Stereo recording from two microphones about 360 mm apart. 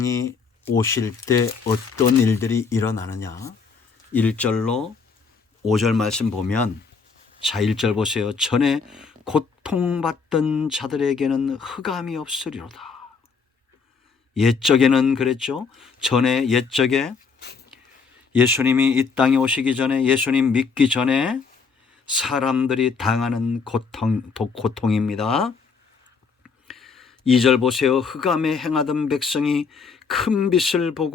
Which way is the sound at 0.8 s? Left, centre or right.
Centre.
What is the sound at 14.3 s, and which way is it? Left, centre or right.
Speech, centre.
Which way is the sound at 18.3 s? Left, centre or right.
Centre.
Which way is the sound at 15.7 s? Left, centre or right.
Centre.